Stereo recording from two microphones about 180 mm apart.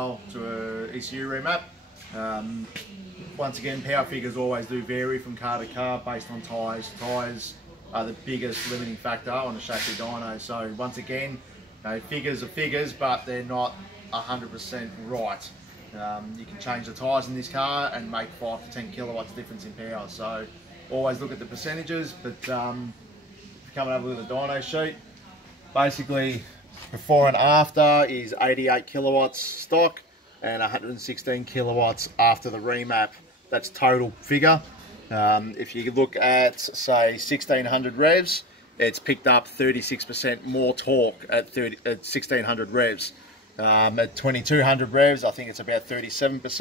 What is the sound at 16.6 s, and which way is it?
Speech, 5° right (ahead or behind).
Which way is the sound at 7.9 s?
5° right (ahead or behind).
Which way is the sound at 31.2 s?
55° left (ahead or behind).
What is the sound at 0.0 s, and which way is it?
Speech, 10° right (ahead or behind).